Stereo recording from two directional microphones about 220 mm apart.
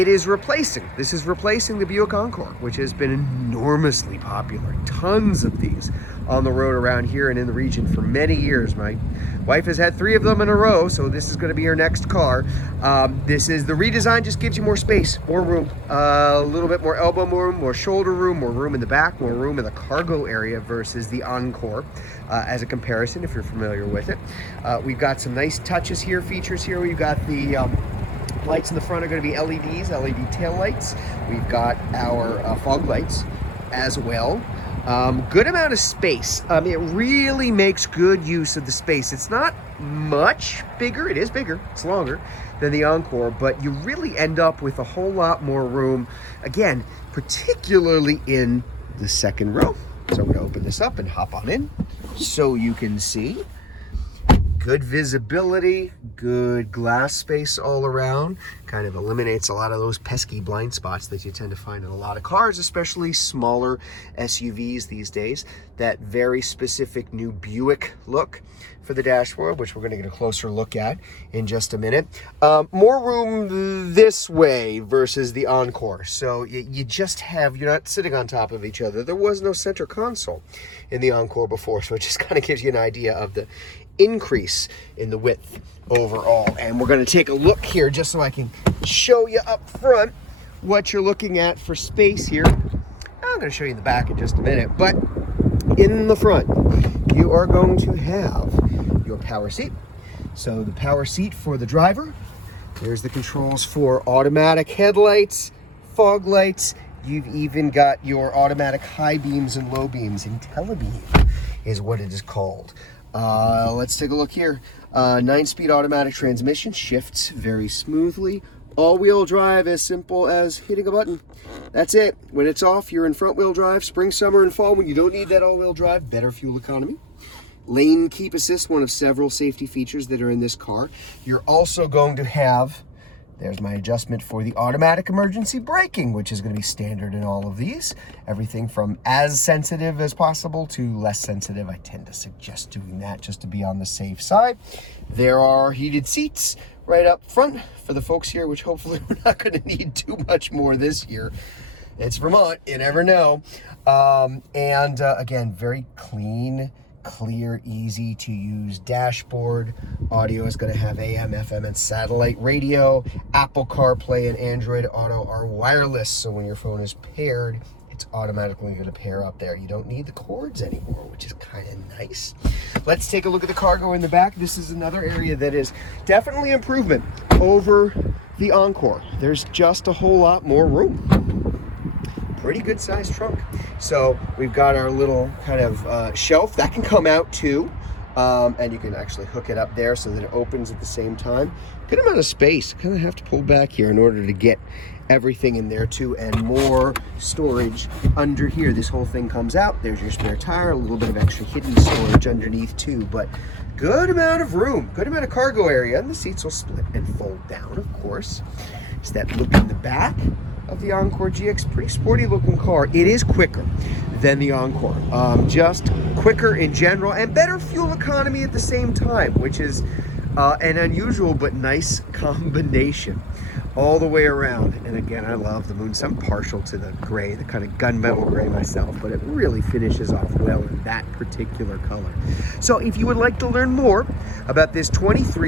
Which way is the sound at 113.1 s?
15° left (ahead or behind).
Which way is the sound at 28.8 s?
5° left (ahead or behind).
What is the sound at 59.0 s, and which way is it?
Speech, 15° left (ahead or behind).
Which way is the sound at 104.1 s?
5° left (ahead or behind).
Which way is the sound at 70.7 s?
15° left (ahead or behind).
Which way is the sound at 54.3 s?
15° left (ahead or behind).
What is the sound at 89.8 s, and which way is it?
Speech, 10° left (ahead or behind).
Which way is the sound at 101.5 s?
15° left (ahead or behind).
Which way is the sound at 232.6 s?
10° left (ahead or behind).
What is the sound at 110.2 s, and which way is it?
Speech, centre (ahead or behind).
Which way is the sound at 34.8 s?
5° left (ahead or behind).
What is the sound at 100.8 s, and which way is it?
Speech, 5° left (ahead or behind).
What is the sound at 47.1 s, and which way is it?
Speech, 15° left (ahead or behind).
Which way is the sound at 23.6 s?
5° left (ahead or behind).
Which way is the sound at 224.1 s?
10° left (ahead or behind).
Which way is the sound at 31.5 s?
5° left (ahead or behind).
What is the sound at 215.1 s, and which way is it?
Speech, 25° left (ahead or behind).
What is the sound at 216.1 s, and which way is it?
Speech, 10° left (ahead or behind).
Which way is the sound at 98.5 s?
10° left (ahead or behind).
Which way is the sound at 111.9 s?
15° left (ahead or behind).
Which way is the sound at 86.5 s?
15° left (ahead or behind).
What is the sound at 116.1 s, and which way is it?
Speech, 15° left (ahead or behind).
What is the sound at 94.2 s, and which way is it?
Speech, centre (ahead or behind).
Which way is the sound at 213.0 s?
10° left (ahead or behind).